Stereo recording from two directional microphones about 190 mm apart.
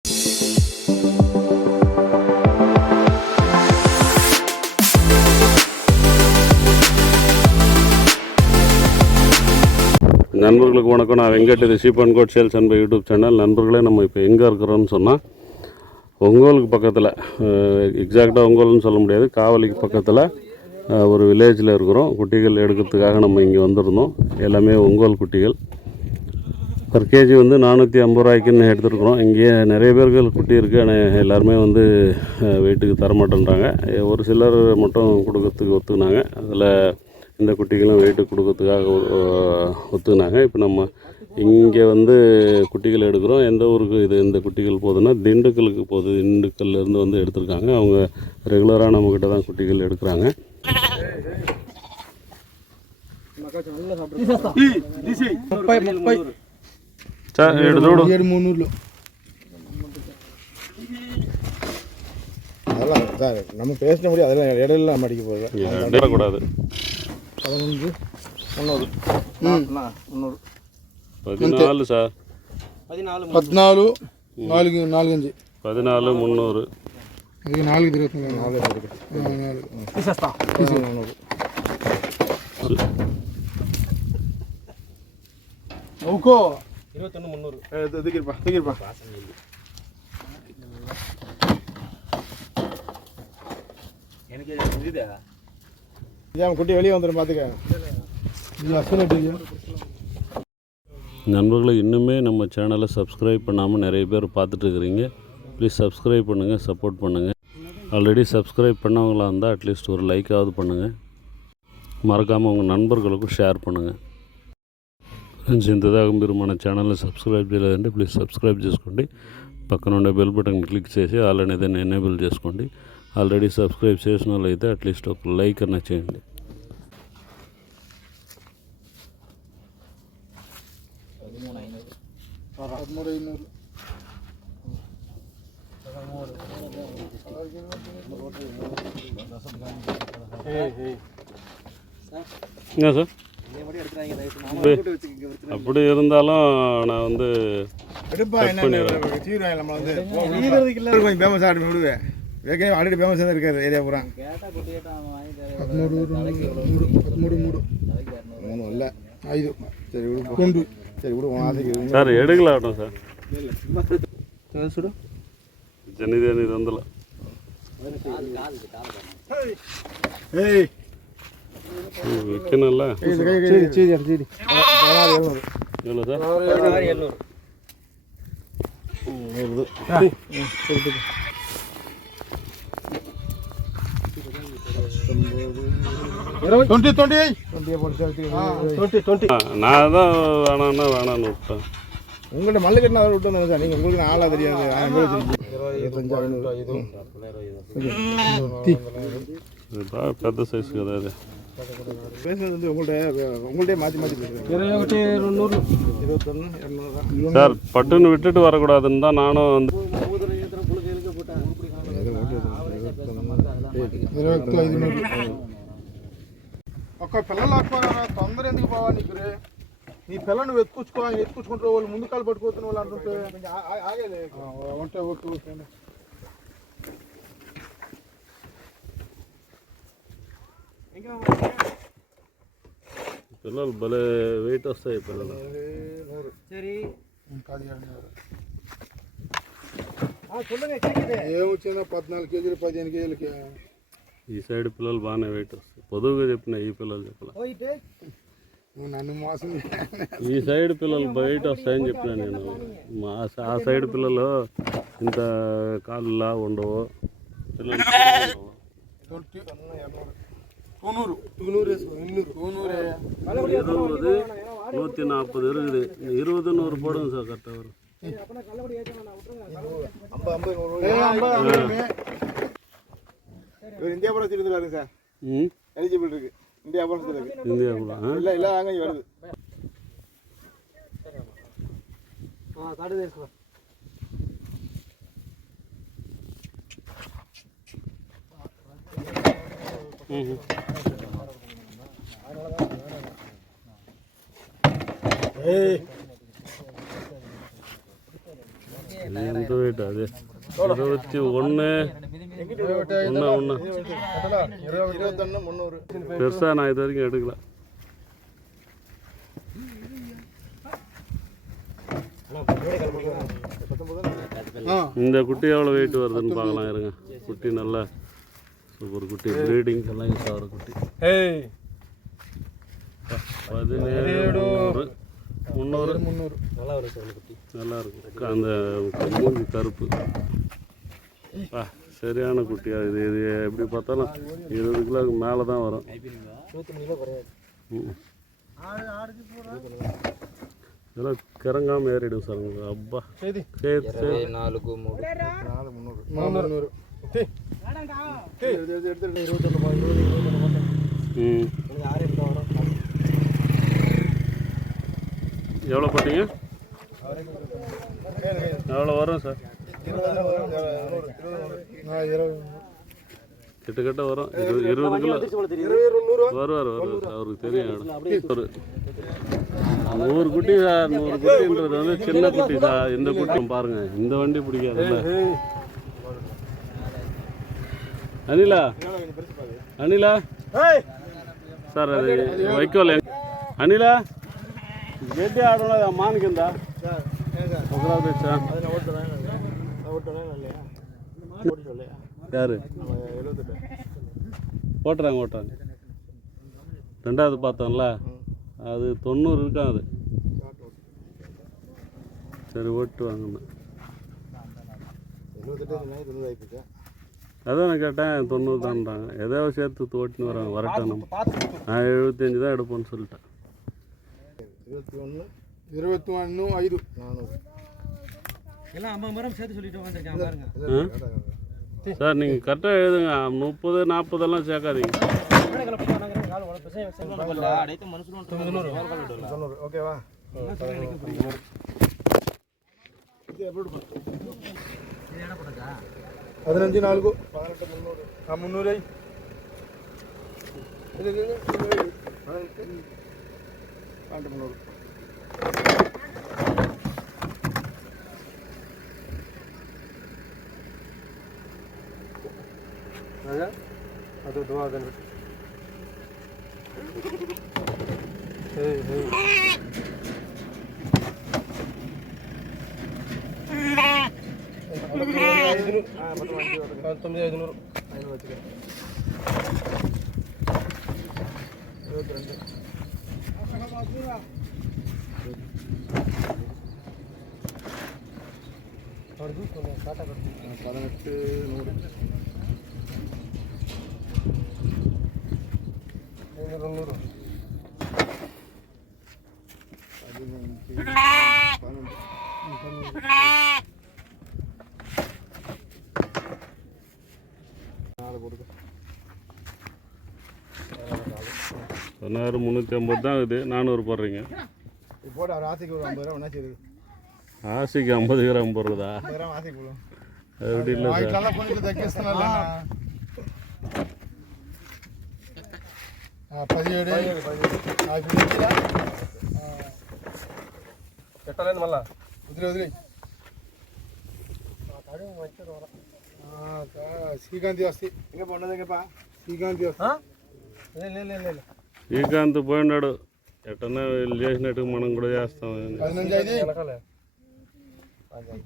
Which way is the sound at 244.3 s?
15° right (ahead or behind).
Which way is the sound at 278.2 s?
35° right (ahead or behind).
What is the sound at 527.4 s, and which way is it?
Speech, 60° right (ahead or behind).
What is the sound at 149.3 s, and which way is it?
Speech, 55° left (ahead or behind).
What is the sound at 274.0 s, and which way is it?
Speech, 40° right (ahead or behind).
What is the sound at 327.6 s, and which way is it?
Speech, 5° right (ahead or behind).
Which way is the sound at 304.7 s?
45° right (ahead or behind).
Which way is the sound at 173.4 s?
50° right (ahead or behind).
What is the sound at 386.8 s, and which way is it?
Vehicle, 50° right (ahead or behind).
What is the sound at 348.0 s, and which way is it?
Speech, 30° right (ahead or behind).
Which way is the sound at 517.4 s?
5° left (ahead or behind).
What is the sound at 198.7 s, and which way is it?
Speech, 50° left (ahead or behind).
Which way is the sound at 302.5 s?
50° right (ahead or behind).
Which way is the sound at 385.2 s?
20° right (ahead or behind).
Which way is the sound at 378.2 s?
25° right (ahead or behind).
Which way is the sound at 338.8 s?
5° right (ahead or behind).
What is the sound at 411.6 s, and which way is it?
Speech, 15° right (ahead or behind).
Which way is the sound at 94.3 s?
40° left (ahead or behind).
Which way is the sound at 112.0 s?
35° left (ahead or behind).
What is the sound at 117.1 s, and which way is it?
Speech, 40° left (ahead or behind).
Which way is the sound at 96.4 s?
50° left (ahead or behind).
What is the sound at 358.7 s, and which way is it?
Speech, centre (ahead or behind).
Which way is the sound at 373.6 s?
15° right (ahead or behind).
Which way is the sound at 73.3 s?
30° left (ahead or behind).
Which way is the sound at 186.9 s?
10° right (ahead or behind).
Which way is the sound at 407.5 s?
15° right (ahead or behind).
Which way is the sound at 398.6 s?
30° right (ahead or behind).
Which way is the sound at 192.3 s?
50° left (ahead or behind).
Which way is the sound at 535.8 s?
55° right (ahead or behind).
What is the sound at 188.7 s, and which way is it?
Speech, 15° left (ahead or behind).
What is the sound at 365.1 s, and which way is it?
Speech, 30° left (ahead or behind).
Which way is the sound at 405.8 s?
45° right (ahead or behind).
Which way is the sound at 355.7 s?
Centre (ahead or behind).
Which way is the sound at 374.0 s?
35° right (ahead or behind).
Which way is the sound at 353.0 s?
40° right (ahead or behind).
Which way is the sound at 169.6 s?
Centre (ahead or behind).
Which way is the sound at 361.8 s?
45° right (ahead or behind).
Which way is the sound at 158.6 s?
50° left (ahead or behind).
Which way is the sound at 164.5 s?
55° right (ahead or behind).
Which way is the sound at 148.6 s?
Centre (ahead or behind).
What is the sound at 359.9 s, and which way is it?
A man's voice, 50° right (ahead or behind).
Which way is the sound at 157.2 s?
50° left (ahead or behind).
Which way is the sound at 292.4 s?
15° right (ahead or behind).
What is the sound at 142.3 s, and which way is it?
Speech, 5° left (ahead or behind).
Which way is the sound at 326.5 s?
30° left (ahead or behind).